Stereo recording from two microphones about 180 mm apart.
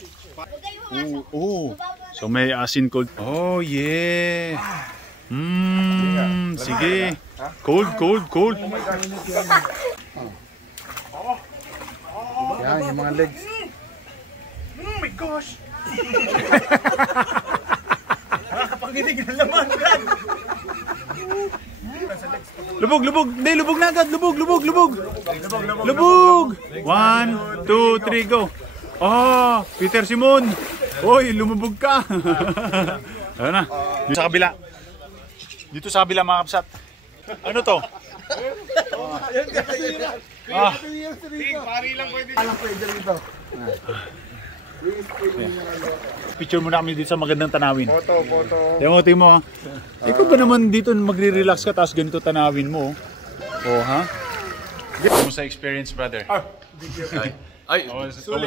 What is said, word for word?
Oh, oh. So may asin cold. Oh yeah. Mmm, sige. Cold, cold, cold. Yan, yung mga legs. Oh my gosh. Nakakapanginig ng laman. Lubog, lubog. Hindi, lubog na agad. Lubog, lubog, lubog. Lubog. One, two, three, go. Oh, Peter Simon. Oy, lumubog ka. Ayun na. Dito sa kabila. Dito sa kabila mga kapsat. Ano to? Ah. Pari lang pwede. Alang pwede dito. Picture muna kami dito sa magandang tanawin. Photo, photo. Tingnan mo, tingnan mo. Ikaw ba naman dito magre-relax ka tapos ganito tanawin mo? Oh, ha? Kumusta experience, brother? Ah, ay, ay,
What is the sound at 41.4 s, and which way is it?
Speech, 65° left (ahead or behind).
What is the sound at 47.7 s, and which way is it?
Speech, 70° left (ahead or behind).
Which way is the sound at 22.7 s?
10° right (ahead or behind).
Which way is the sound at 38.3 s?
25° left (ahead or behind).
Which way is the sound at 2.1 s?
5° left (ahead or behind).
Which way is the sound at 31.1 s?
10° right (ahead or behind).